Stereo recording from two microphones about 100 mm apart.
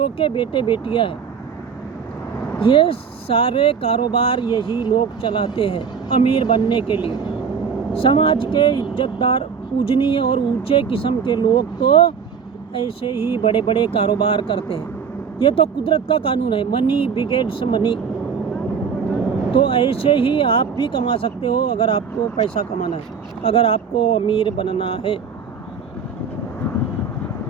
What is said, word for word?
के बेटे बेटियां हैं, ये सारे कारोबार यही लोग चलाते हैं अमीर बनने के लिए। समाज के इज्जतदार, पूजनीय और ऊंचे किस्म के लोग तो ऐसे ही बड़े बड़े कारोबार करते हैं। ये तो कुदरत का कानून है, मनी बिगेट्स मनी। तो ऐसे ही आप भी कमा सकते हो अगर आपको पैसा कमाना है, अगर आपको अमीर बनना है।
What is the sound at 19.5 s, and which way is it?
Speech, 60° left (ahead or behind).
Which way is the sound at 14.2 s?
60° left (ahead or behind).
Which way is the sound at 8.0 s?
60° left (ahead or behind).